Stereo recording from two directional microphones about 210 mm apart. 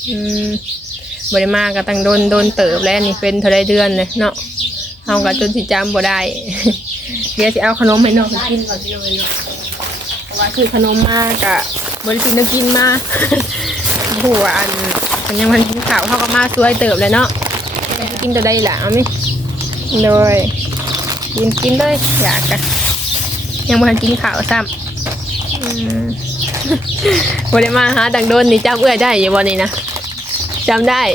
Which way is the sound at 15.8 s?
Centre (ahead or behind).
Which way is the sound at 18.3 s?
15° right (ahead or behind).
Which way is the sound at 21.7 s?
5° right (ahead or behind).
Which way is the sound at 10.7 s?
50° right (ahead or behind).